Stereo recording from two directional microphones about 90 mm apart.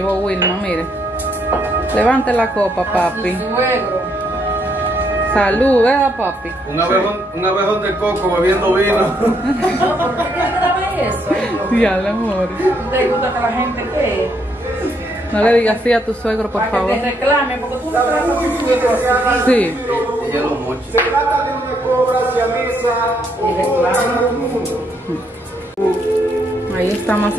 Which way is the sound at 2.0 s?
15° left (ahead or behind).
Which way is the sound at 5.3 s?
15° left (ahead or behind).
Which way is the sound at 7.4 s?
20° right (ahead or behind).